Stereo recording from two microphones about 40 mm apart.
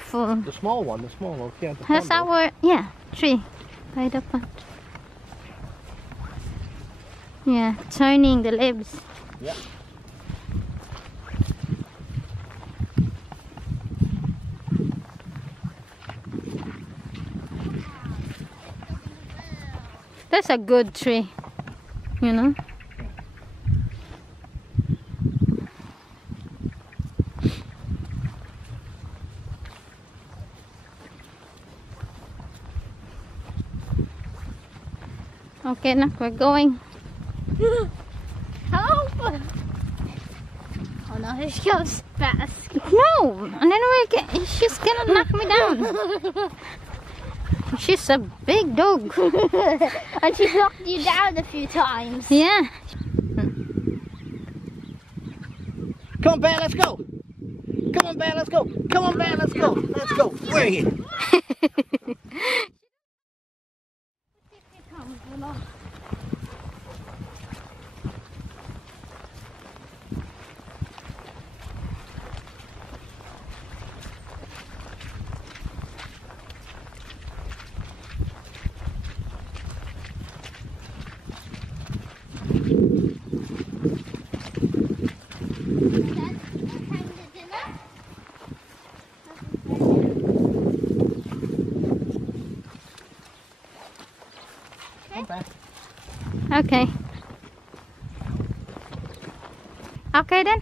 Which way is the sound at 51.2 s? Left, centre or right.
Left.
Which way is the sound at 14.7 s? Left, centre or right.
Right.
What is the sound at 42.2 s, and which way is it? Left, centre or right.
Speech, right.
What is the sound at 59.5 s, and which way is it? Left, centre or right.
Speech, centre.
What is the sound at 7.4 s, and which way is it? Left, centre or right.
Speech, centre.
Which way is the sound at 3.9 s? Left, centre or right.
Centre.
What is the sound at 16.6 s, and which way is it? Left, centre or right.
Boat, centre.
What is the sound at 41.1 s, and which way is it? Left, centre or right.
Speech, right.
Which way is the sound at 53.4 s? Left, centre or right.
Centre.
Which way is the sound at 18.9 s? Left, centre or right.
Right.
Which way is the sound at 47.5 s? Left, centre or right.
Centre.